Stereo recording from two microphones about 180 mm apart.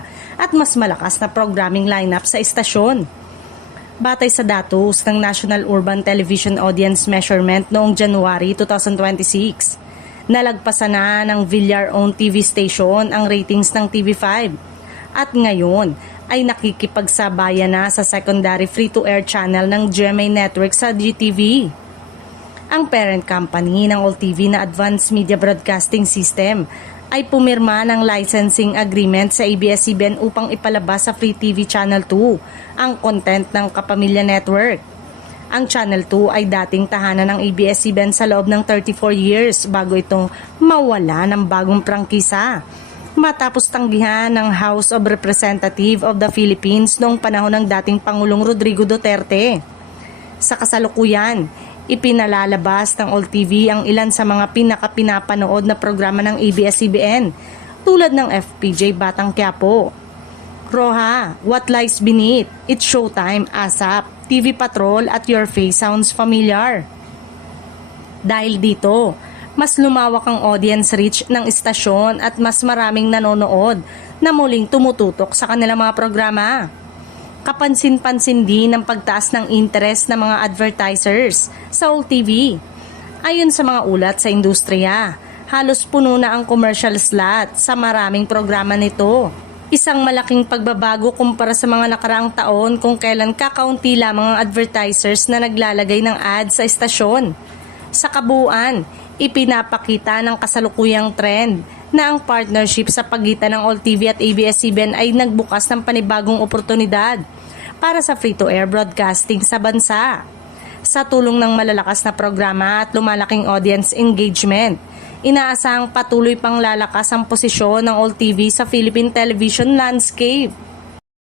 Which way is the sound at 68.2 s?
55° left (ahead or behind).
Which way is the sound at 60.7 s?
55° left (ahead or behind).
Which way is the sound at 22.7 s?
50° left (ahead or behind).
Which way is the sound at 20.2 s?
50° left (ahead or behind).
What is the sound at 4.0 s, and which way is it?
A woman's voice, 50° left (ahead or behind).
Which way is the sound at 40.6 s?
55° left (ahead or behind).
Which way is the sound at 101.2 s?
55° left (ahead or behind).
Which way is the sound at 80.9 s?
60° left (ahead or behind).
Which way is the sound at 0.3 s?
50° left (ahead or behind).